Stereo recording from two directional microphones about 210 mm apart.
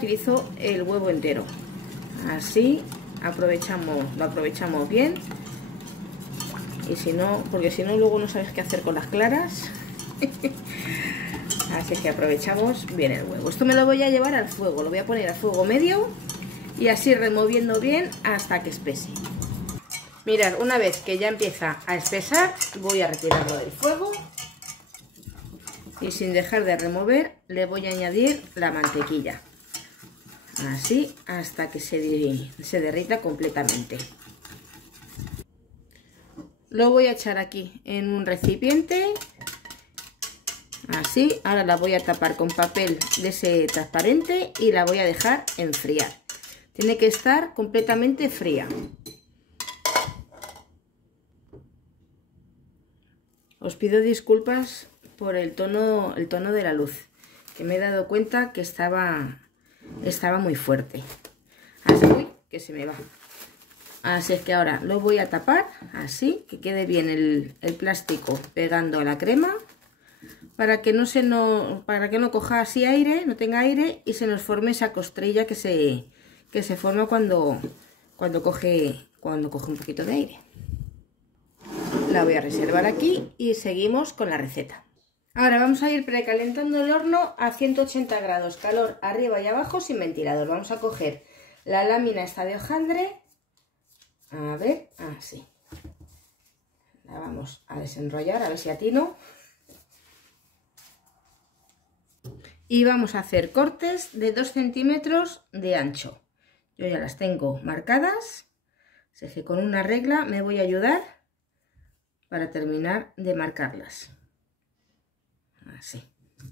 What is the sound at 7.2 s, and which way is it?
Speech, 40° left (ahead or behind).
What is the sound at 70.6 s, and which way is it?
Speech, 50° left (ahead or behind).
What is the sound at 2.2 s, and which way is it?
Speech, 50° left (ahead or behind).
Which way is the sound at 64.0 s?
50° left (ahead or behind).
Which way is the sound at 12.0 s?
55° left (ahead or behind).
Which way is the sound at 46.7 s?
50° left (ahead or behind).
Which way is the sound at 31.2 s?
55° left (ahead or behind).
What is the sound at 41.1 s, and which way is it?
Speech, 50° left (ahead or behind).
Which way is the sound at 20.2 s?
Centre (ahead or behind).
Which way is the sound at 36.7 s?
50° left (ahead or behind).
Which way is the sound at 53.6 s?
30° left (ahead or behind).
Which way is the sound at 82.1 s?
40° left (ahead or behind).